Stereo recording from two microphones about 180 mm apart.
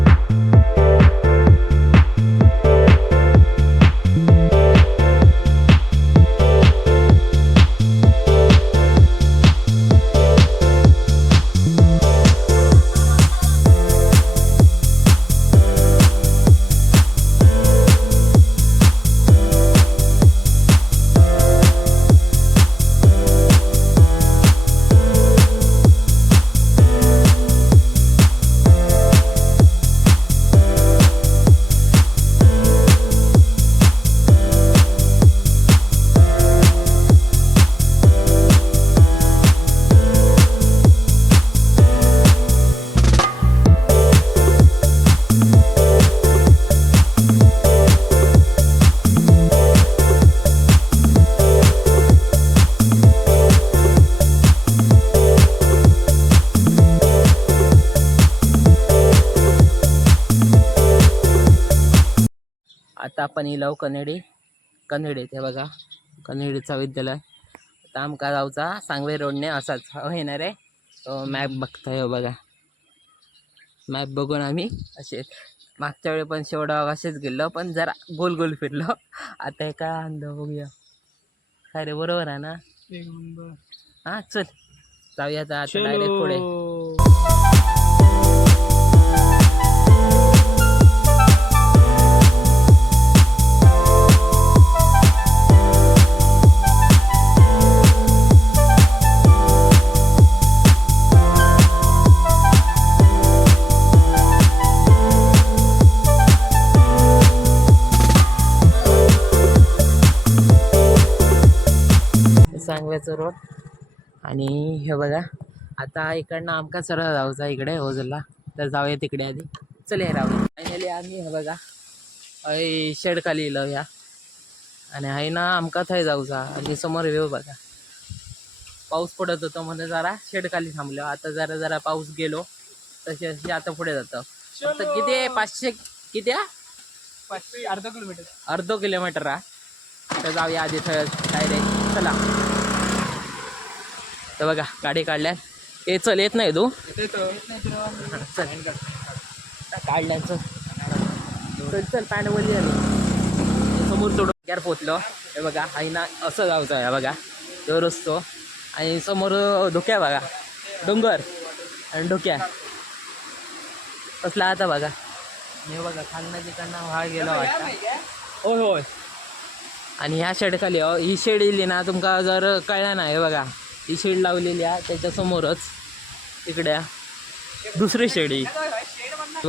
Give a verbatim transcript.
आता आपण इलाव कनेडे कनेडे ते बघा कनेडेचा विद्यालय आता आमका जाऊचा सांगवे रोडने असाच येणार आहे. तो मॅप बघताय बघा, मॅप बघून आम्ही असे मागच्या वेळी पण शेवडा असेच गेलो पण जरा गोल गोल फिरलो. आता एका अंदाज बघूया काय रे, बरोबर आहे ना? हा चल जाऊया आता डायरेक्ट पुढे. सांगव्याचं रोड आणि हे बघा आता इकडनं आमका सरळ जाऊचा इकडे ओझरला, तर जाऊया तिकडे आधी. चल हे राहू. फायनली आम्ही हे बघा हय शेड खाली इलो ह्या आणि हाय ना आमका थंय जाऊचा. आणि समोर व्यू बघा, पाऊस पडत होतो म्हणून जरा शेड खाली थांबलो. आता जरा जरा पाऊस गेलो तसे असे आता पुढे जातो. फक्त किती पाचशे किती पाचशे अर्धा किलोमीटर अर्धा किलोमीटर आहे. तर जाऊया आधी थंय डायरेक्ट. चला तर बघा गाडी काढल्या. ए चल येत नाही तू काढल्याचं चल चल पॅन्ट वरली झाली समोर थोडं क्यार पोचलो. हे बघा हाय ना असं जायचं आहे बघा तो रस्तो. आणि समोर धोक्या बघा डोंगर आणि डोक्या कसला आता बघा. हे बघा खालना तिकडनं व्हा गेला वाटतं. होय होय. आणि ह्या शेड खाली ही शेड इली ना तुमका जर कळलं ना, हे बघा ही शेड लावलेली आहे त्याच्यासमोरच तिकडे दुसरी शेड ही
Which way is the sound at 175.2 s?
35° left (ahead or behind).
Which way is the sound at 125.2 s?
10° left (ahead or behind).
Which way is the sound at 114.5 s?
30° right (ahead or behind).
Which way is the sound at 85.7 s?
50° left (ahead or behind).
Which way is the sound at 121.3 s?
25° right (ahead or behind).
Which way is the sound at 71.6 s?
25° left (ahead or behind).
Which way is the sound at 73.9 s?
30° left (ahead or behind).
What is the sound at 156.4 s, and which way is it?
Speech, 30° right (ahead or behind).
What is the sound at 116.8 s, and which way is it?
Speech, 10° left (ahead or behind).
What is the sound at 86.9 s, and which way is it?
Music, centre (ahead or behind).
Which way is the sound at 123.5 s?
20° left (ahead or behind).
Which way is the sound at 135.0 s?
Centre (ahead or behind).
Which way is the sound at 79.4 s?
10° left (ahead or behind).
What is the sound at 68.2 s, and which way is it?
Speech, centre (ahead or behind).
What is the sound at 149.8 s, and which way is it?
Speech, 30° right (ahead or behind).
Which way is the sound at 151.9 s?
10° right (ahead or behind).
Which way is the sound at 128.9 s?
5° right (ahead or behind).